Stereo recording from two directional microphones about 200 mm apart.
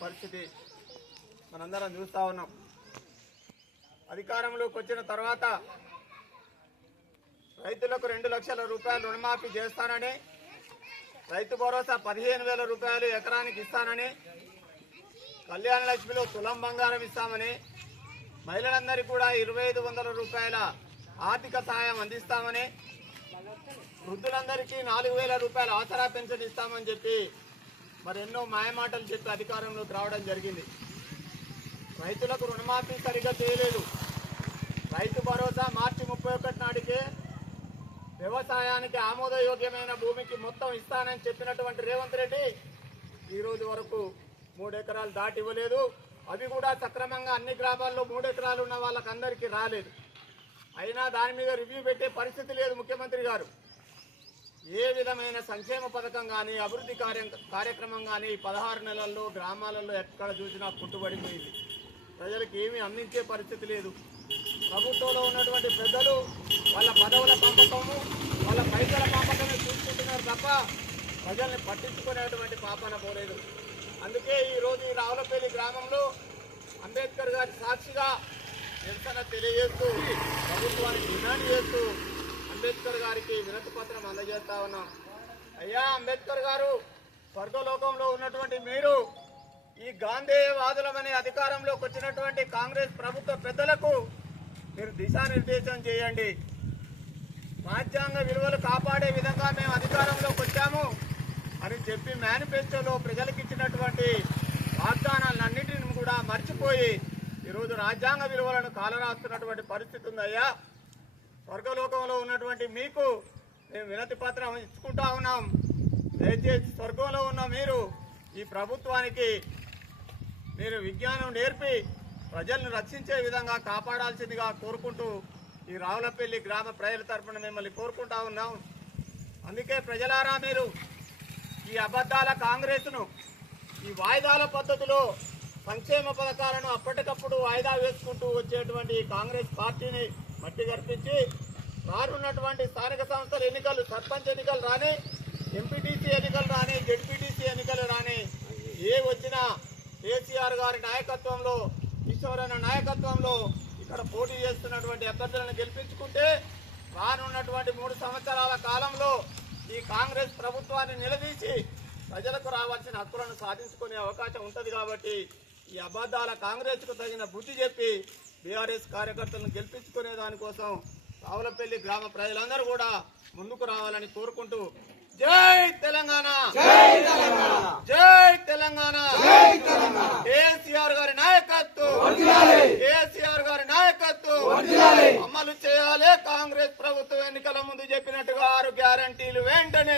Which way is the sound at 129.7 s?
5° right (ahead or behind).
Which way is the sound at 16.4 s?
5° left (ahead or behind).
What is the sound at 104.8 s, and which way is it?
Speech, centre (ahead or behind).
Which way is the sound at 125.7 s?
Centre (ahead or behind).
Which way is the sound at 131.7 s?
Centre (ahead or behind).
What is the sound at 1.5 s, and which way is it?
A man's voice, 5° left (ahead or behind).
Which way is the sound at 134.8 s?
5° left (ahead or behind).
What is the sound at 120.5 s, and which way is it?
A man's voice, centre (ahead or behind).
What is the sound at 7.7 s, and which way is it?
A man's voice, 5° left (ahead or behind).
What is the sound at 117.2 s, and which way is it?
Speech, 5° left (ahead or behind).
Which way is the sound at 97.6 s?
5° left (ahead or behind).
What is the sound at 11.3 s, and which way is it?
A man's voice, 5° left (ahead or behind).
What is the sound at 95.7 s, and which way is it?
Speech, 5° left (ahead or behind).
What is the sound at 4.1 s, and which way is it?
A man's voice, 5° left (ahead or behind).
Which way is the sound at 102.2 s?
Centre (ahead or behind).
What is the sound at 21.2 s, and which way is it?
A man's voice, 5° left (ahead or behind).